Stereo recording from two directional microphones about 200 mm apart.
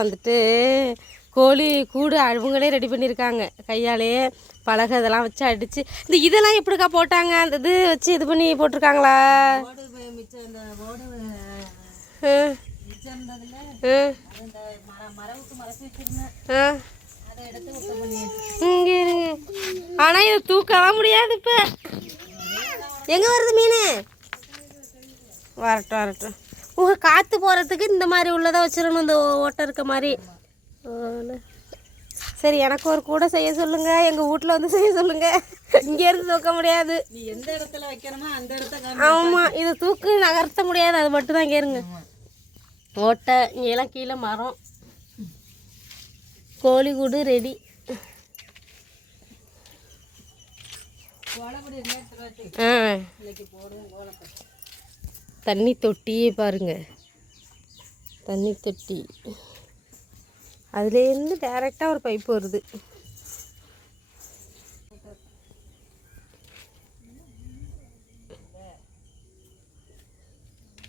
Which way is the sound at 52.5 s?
5° right (ahead or behind).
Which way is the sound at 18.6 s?
Centre (ahead or behind).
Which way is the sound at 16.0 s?
Centre (ahead or behind).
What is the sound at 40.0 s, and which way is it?
Speech, centre (ahead or behind).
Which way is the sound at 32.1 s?
5° right (ahead or behind).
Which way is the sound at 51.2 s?
5° left (ahead or behind).